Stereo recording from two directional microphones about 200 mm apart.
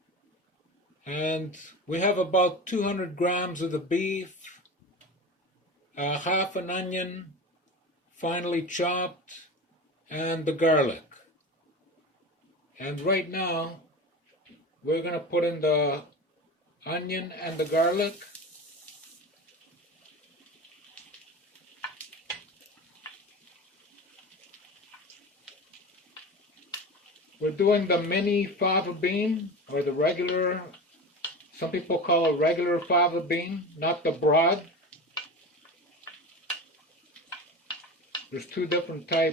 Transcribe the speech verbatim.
And we have about two hundred grams of the beef, uh, half an onion, finely chopped, and the garlic. And right now, we're going to put in the onion and the garlic. We're doing the mini fava bean, or the regular, some people call it regular fava bean, not the broad. There's two different types.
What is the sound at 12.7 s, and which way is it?
Speech, 45° left (ahead or behind).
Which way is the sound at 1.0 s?
40° left (ahead or behind).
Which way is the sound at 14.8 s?
50° left (ahead or behind).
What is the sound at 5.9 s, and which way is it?
Speech, 40° left (ahead or behind).